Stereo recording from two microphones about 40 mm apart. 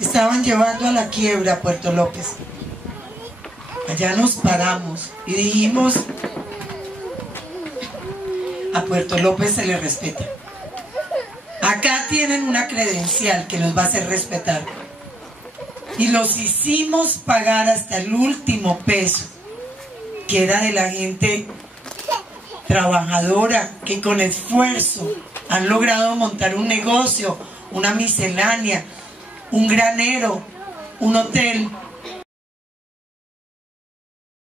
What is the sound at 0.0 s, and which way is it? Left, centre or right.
A woman's voice, centre.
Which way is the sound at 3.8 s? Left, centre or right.
Right.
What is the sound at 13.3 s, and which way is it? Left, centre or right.
Speech, right.